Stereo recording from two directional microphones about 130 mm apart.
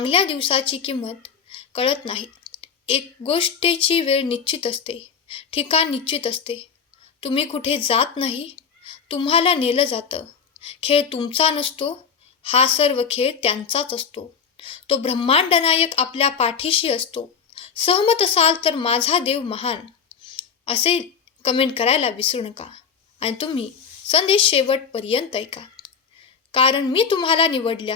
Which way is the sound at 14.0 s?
45° left (ahead or behind).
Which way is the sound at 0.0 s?
45° left (ahead or behind).